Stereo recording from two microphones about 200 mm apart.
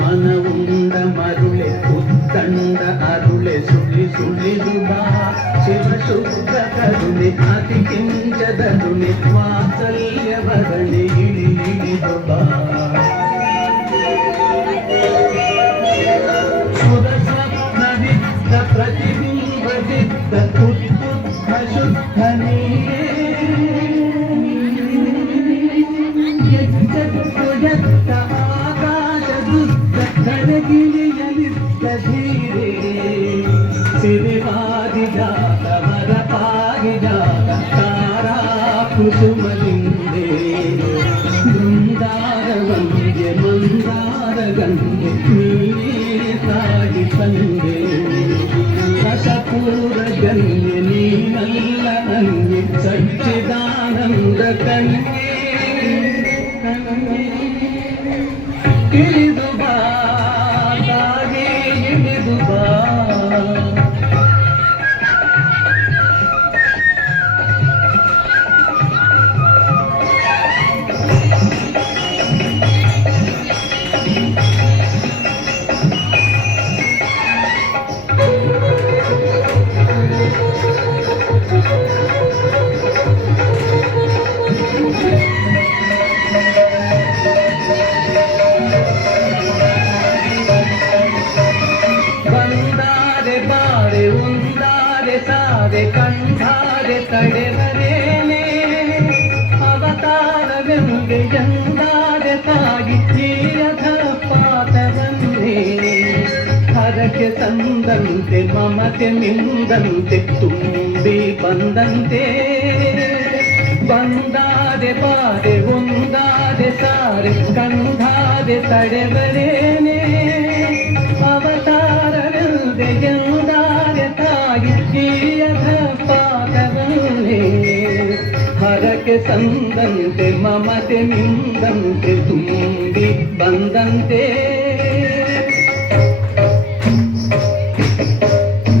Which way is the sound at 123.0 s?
50° right (ahead or behind).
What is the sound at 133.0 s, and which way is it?
Music, 45° right (ahead or behind).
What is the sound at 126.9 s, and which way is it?
Music, 55° right (ahead or behind).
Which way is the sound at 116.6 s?
50° right (ahead or behind).